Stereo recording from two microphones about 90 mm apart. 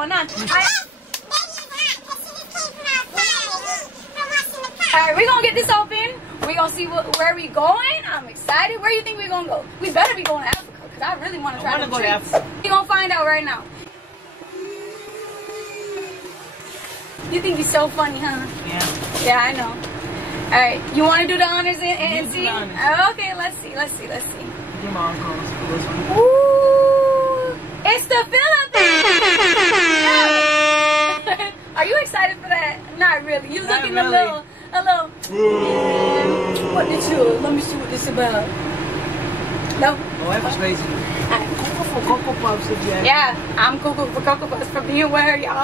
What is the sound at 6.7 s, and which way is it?
Speech, 20° right (ahead or behind).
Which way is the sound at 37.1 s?
15° right (ahead or behind).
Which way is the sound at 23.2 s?
20° left (ahead or behind).